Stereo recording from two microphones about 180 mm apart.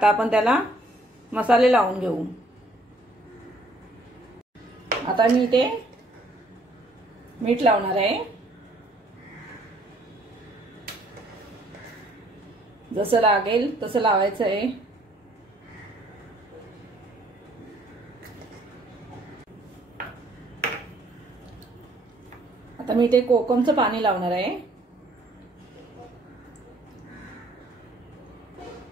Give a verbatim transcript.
आता आपण त्याला मसाले लावून घेऊ। आता मी इथे मीठ लावणार आहे। जसं लागेल तसं लावायचं आहे। आता मी इथे कोकमचं पाणी लावणार आहे।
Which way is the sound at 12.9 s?
30° right (ahead or behind).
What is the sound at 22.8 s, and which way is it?
A woman's voice, 25° right (ahead or behind).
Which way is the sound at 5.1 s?
25° right (ahead or behind).